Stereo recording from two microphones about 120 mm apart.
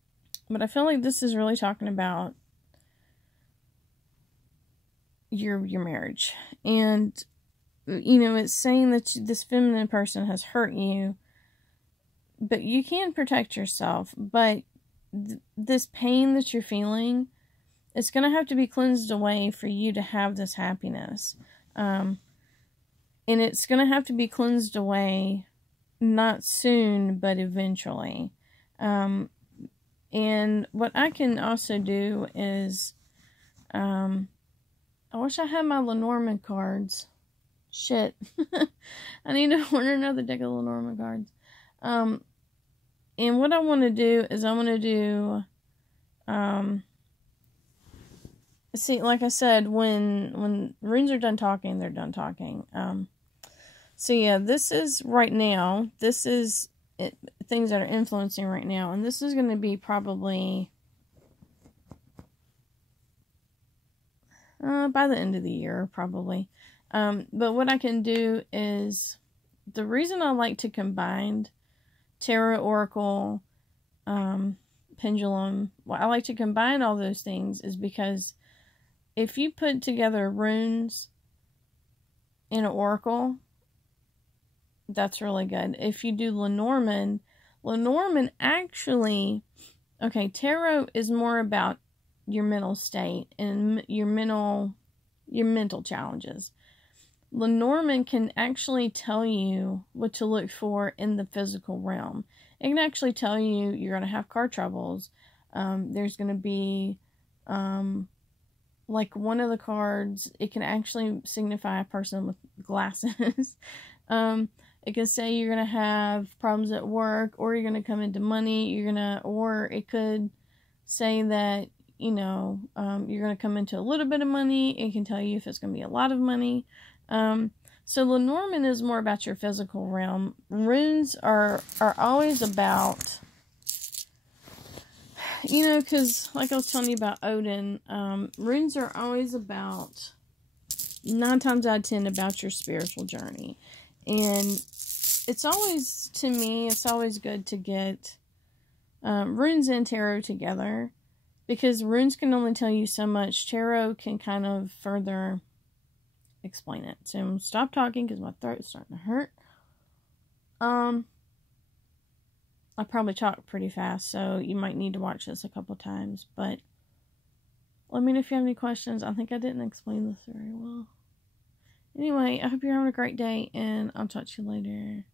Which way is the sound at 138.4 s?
20° left (ahead or behind).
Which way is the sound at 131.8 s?
5° left (ahead or behind).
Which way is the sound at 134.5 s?
40° left (ahead or behind).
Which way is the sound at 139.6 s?
35° left (ahead or behind).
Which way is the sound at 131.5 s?
10° right (ahead or behind).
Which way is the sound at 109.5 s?
15° left (ahead or behind).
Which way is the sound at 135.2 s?
30° left (ahead or behind).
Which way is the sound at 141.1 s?
15° left (ahead or behind).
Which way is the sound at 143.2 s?
25° left (ahead or behind).